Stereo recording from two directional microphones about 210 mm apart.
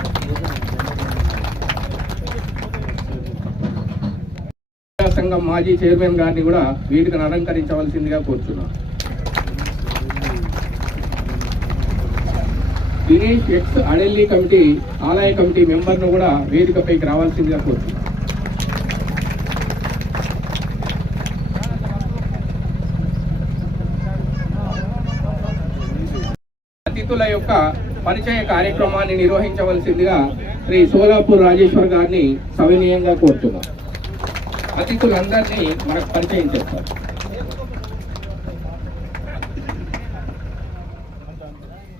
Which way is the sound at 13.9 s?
15° right (ahead or behind).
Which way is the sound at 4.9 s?
5° left (ahead or behind).